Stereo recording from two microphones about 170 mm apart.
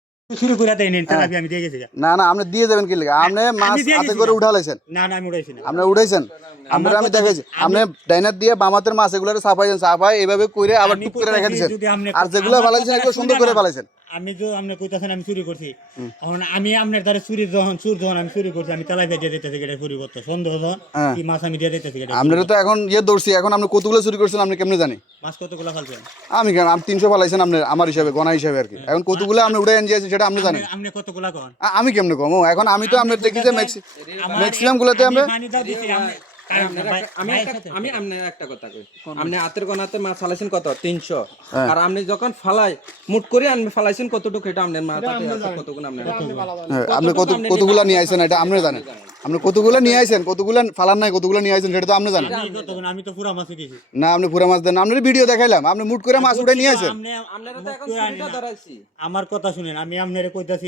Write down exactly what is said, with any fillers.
শুরু করে দেন ইন্টারভিউ আমি দিয়ে গেছি না না আপনি দিয়ে যাবেন কি লাগে আপনি মাছ হাতে করে উঠালাইছেন না না আমি উঠাইছি না আপনি উঠাইছেন আমরা আমি দেখাইছি আপনি ডাইনার দিয়ে বামাতের মাছ এগুলো সাফাইছেন সাফাই এইভাবে কইরে আবার টুক করে রেখে দিয়েছেন আর যেগুলো ফালাইছেন এগুলো সুন্দর করে ফালাইছেন আমি তো আপনি কইতাছেন আমি চুরি করছি এখন আমি আপনার দ্বারা চুরি যখন চুর যখন আমি চুরি করছি আমি তালাই দিয়ে দিতেছি এটা পরিবর্তন সন্দেহ কি মাছ আমি দিয়ে দিতেছি এটা আপনারা তো এখন ইয়ে দৌড়ছি এখন আপনি কতগুলো চুরি করছেন আপনি কেমনে জানি মাছ কতগুলো ফালছেন আমি কেন আমি তিনশো ফালাইছেন আপনি আমার হিসাবে গণা হিসাবে আর কি এখন কতগুলো আপনি উড়ে এনে দিয়েছেন সেটা আপনি জানেন আপনি কতগুলো কোন আমি কেমনে কম এখন আমি তো আপনাদের দেখি যে ম্যাক্সিমাম গুলোতে আমরা পানি দাও দিছি আমি আমি আমনে একটা কথা কই আপনি হাতের গনাতে মাছ ফালাইছেন কত তিনশো আর আপনি যখন ফালাই মুট করে আপনি ফালাইছেন কতটুকু এটা আপনার মাছ কতগুলো আপনি আপনি কত কতগুলো নিয়ে আইছেন এটা আপনি জানেন আপনি কতগুলো নিয়ে আইছেন কতগুলো ফালান নাই কতগুলো নিয়ে আইছেন সেটা তো আপনি জানেন আমি তো পুরা মাছ দিছি না আপনি পুরা মাছ দেন আপনার ভিডিও দেখাইলাম আপনি মুট করে মাছ উঠে নিয়ে আইছেন আপনারা তো এখন ছুরিটা ধরাইছি আমার কথা শুনেন আমি আপনারে কইতাছি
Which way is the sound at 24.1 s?
40° left (ahead or behind).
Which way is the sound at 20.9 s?
25° left (ahead or behind).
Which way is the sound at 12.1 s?
15° left (ahead or behind).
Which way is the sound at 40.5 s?
35° left (ahead or behind).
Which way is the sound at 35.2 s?
55° left (ahead or behind).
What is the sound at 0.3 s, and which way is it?
Speech, 30° left (ahead or behind).